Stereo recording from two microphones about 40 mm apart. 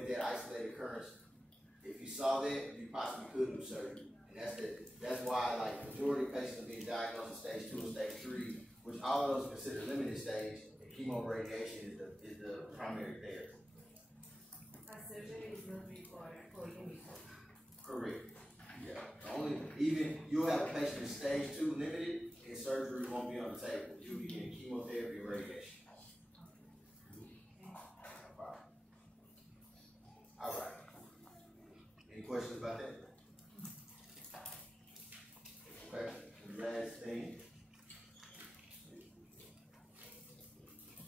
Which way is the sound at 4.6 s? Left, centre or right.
Centre.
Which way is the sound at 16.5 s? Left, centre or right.
Centre.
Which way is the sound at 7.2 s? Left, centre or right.
Centre.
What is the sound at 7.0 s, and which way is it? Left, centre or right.
Speech, centre.